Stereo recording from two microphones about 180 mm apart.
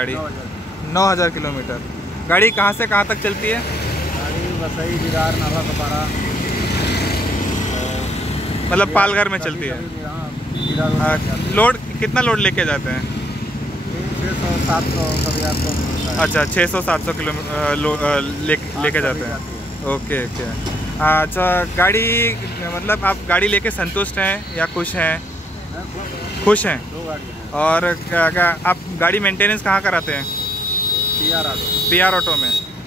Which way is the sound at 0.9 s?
20° left (ahead or behind).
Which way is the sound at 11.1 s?
10° left (ahead or behind).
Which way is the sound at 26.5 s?
10° left (ahead or behind).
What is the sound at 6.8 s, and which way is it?
Vehicle, 65° left (ahead or behind).